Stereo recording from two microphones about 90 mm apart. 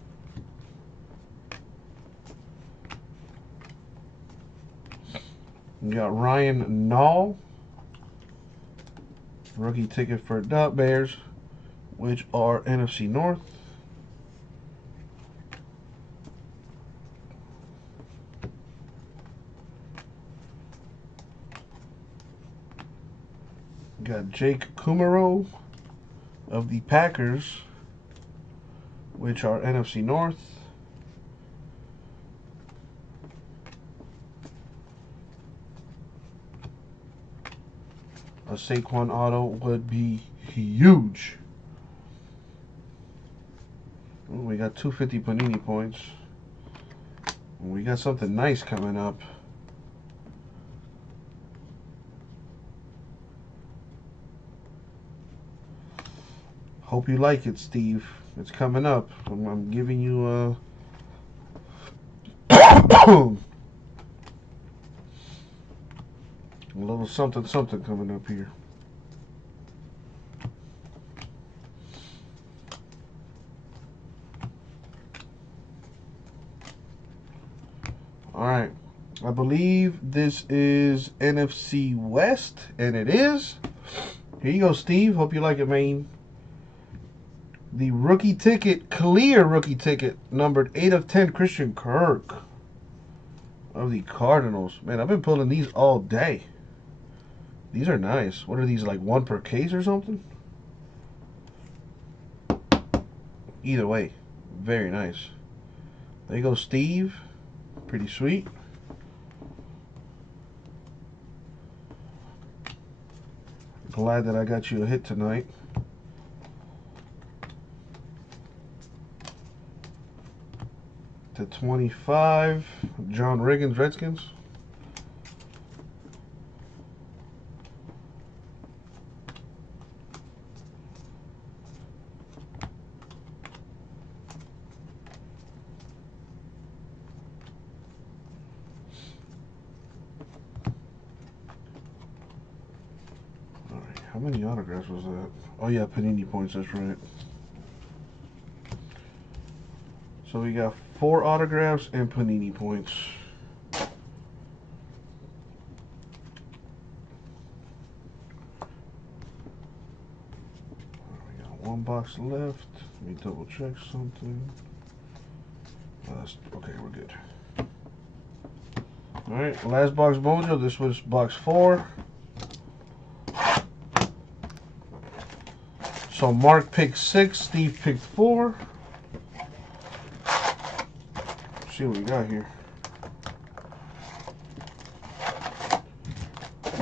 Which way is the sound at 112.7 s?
20° left (ahead or behind).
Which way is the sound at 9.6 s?
5° right (ahead or behind).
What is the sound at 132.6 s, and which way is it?
Typing, 20° left (ahead or behind).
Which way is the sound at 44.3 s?
5° right (ahead or behind).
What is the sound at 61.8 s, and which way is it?
Cough, 15° right (ahead or behind).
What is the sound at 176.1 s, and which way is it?
Speech, centre (ahead or behind).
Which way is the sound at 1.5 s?
20° left (ahead or behind).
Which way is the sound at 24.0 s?
10° right (ahead or behind).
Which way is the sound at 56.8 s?
5° right (ahead or behind).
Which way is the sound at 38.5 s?
10° right (ahead or behind).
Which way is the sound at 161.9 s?
10° right (ahead or behind).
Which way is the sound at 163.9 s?
5° right (ahead or behind).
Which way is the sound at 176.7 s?
15° right (ahead or behind).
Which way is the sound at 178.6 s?
20° left (ahead or behind).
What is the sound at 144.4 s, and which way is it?
Speech, 5° right (ahead or behind).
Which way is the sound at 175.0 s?
10° left (ahead or behind).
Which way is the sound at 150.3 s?
15° right (ahead or behind).